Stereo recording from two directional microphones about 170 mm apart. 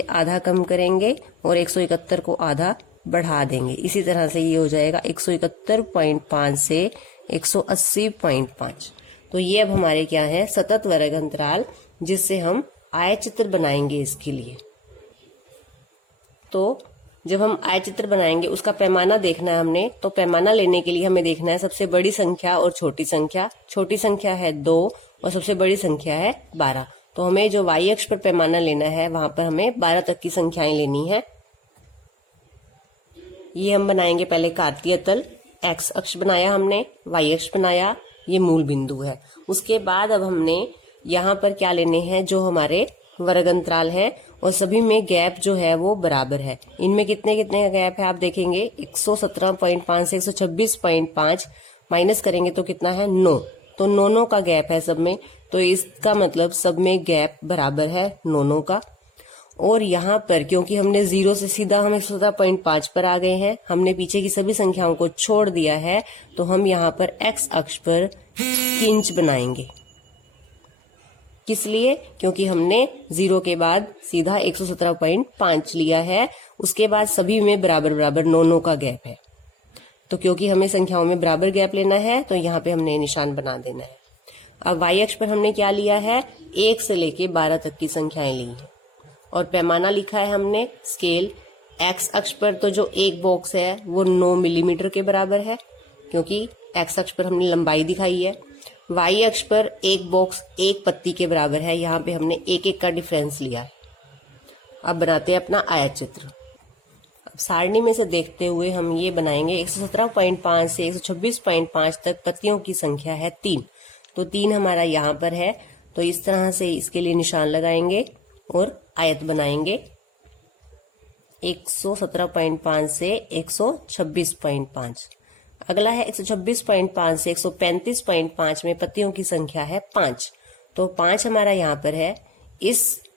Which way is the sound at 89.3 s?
30° left (ahead or behind).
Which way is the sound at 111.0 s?
35° left (ahead or behind).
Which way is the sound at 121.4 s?
45° left (ahead or behind).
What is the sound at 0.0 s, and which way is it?
A woman's voice, 55° left (ahead or behind).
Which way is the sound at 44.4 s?
40° left (ahead or behind).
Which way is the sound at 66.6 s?
40° left (ahead or behind).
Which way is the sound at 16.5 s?
35° left (ahead or behind).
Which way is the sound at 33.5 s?
35° left (ahead or behind).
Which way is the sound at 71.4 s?
35° left (ahead or behind).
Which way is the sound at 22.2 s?
35° left (ahead or behind).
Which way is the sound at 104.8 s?
30° left (ahead or behind).